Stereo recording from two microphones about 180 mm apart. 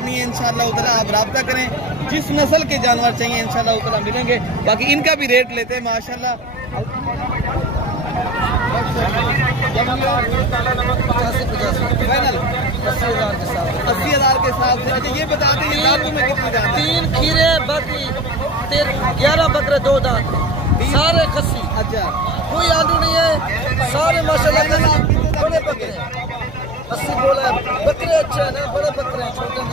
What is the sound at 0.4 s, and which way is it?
Music, 50° right (ahead or behind).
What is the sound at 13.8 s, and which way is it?
Speech, 65° left (ahead or behind).